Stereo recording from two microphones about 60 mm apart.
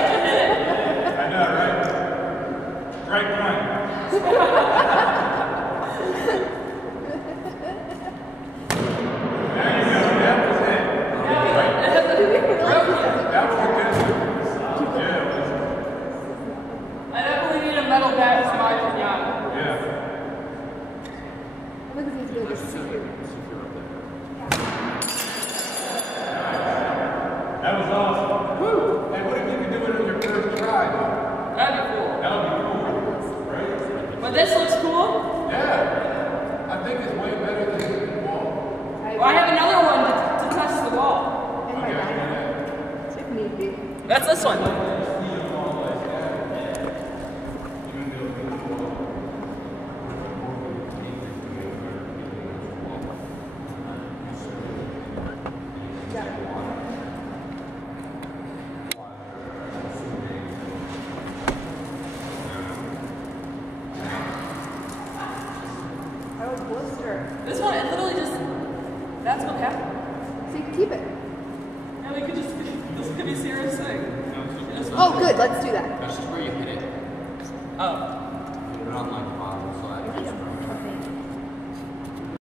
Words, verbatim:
I know, right? Great point. Metal bat for my pinata. Yeah. Look at these really secret. That was awesome. Woo! Hey, what if you could do it on your first try? That'd be cool. That would be cool. Right? But this looks cool? Yeah. I think it's way better than the wall. Well, I have another one to, to touch the wall. Okay. If need be. That's this one. This one, it literally just, that's what happened. So you can keep it. Yeah, we could just, this could be a serious thing. Oh, good, let's do that. That's just where you hit it. Oh. Put it on like the bottom side.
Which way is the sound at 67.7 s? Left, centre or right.
Centre.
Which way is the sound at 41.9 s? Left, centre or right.
Centre.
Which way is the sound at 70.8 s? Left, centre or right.
Centre.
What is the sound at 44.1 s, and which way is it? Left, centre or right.
A man's voice, centre.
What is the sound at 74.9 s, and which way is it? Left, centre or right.
A man's voice, centre.